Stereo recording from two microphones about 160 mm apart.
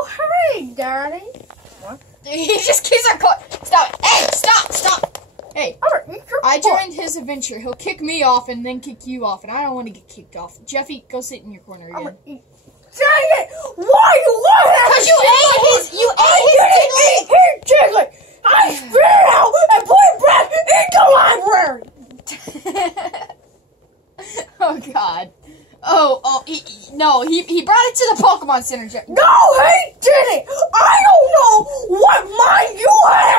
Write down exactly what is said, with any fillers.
Hurry, Daddy. What? He just keeps on calling. Stop it. Hey, stop, stop. Hey, I joined his adventure. He'll kick me off and then kick you off, and I don't want to get kicked off. Jeffy, go sit in your corner again. Dang it! Why you want that? Because you ate his, you ate his Diglett. Here, Diglett. I spit it out and put it back in the library. Oh God. Oh, oh, he, he, no, he he brought it to the Pokemon Center. No, he didn't. I don't know what mind you have.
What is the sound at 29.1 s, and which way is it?
Screaming, 20° right (ahead or behind).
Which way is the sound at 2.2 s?
75° left (ahead or behind).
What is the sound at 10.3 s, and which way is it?
A woman's voice, 40° left (ahead or behind).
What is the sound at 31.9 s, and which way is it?
Wail, 25° right (ahead or behind).